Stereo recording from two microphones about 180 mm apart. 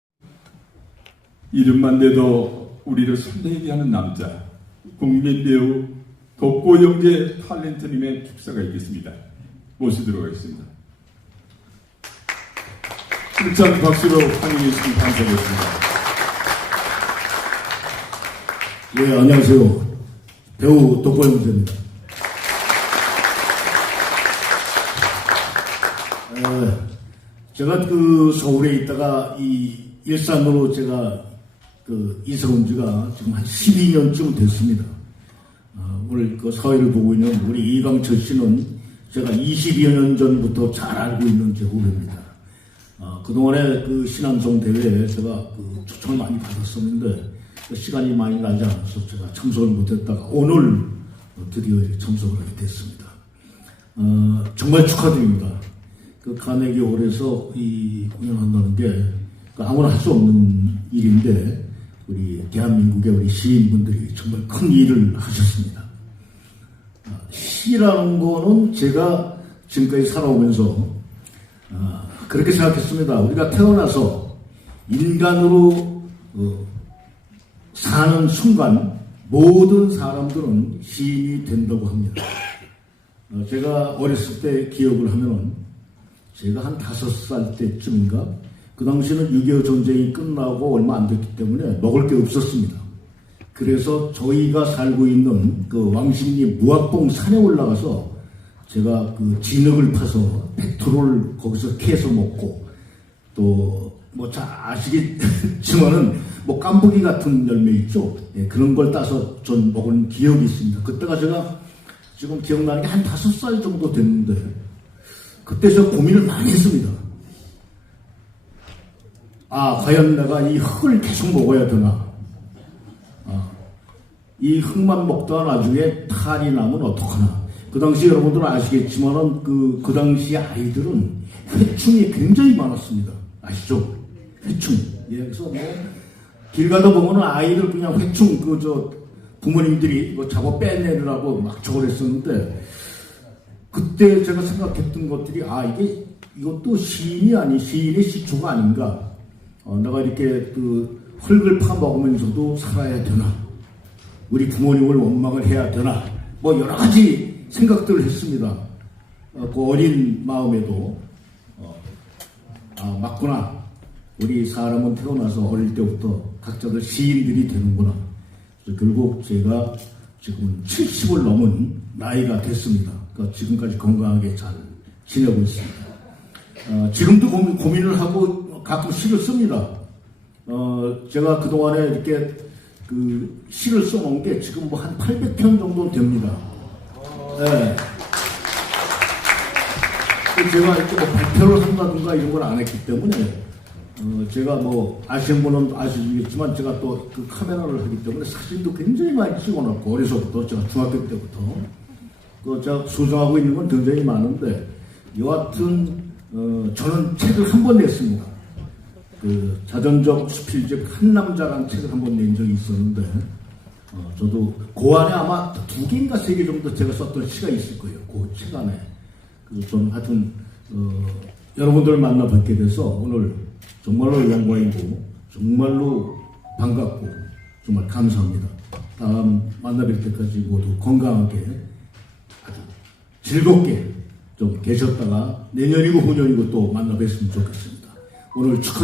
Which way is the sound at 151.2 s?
10° right (ahead or behind).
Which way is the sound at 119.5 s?
10° right (ahead or behind).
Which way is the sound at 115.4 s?
10° right (ahead or behind).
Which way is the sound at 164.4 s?
10° right (ahead or behind).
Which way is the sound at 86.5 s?
10° right (ahead or behind).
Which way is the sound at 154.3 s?
10° right (ahead or behind).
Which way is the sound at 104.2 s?
10° right (ahead or behind).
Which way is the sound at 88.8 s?
10° right (ahead or behind).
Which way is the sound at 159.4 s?
10° right (ahead or behind).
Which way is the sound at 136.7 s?
10° right (ahead or behind).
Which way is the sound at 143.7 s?
10° right (ahead or behind).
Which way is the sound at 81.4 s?
10° right (ahead or behind).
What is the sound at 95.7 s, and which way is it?
A man's voice, 10° right (ahead or behind).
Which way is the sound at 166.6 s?
10° right (ahead or behind).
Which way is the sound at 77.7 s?
10° right (ahead or behind).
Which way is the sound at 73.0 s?
10° right (ahead or behind).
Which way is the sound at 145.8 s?
10° right (ahead or behind).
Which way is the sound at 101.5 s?
10° right (ahead or behind).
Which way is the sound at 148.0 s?
10° right (ahead or behind).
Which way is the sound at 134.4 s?
10° right (ahead or behind).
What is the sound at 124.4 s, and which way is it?
A man's voice, 10° right (ahead or behind).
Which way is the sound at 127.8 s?
10° right (ahead or behind).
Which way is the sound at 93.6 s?
10° right (ahead or behind).